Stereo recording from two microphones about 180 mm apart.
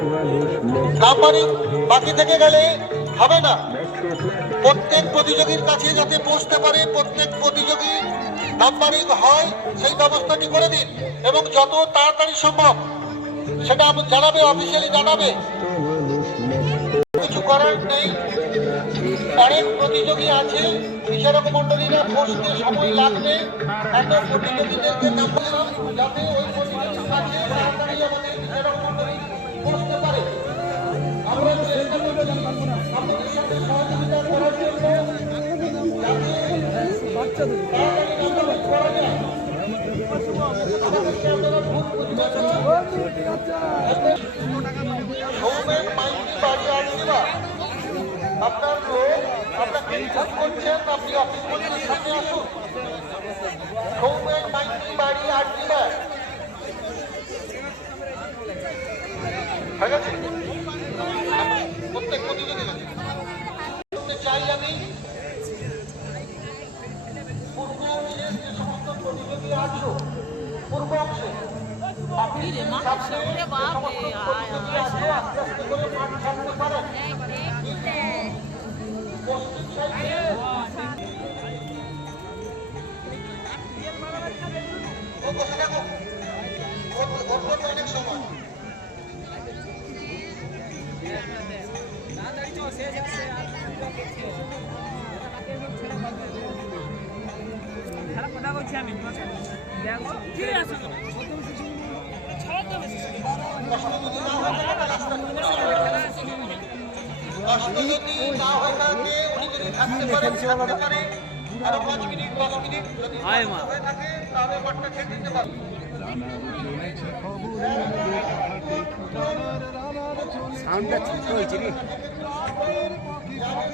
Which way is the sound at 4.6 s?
40° right (ahead or behind).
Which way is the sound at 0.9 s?
35° right (ahead or behind).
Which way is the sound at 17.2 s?
40° right (ahead or behind).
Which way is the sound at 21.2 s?
45° right (ahead or behind).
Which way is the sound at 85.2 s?
50° right (ahead or behind).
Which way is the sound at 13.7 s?
40° right (ahead or behind).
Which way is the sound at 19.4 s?
40° right (ahead or behind).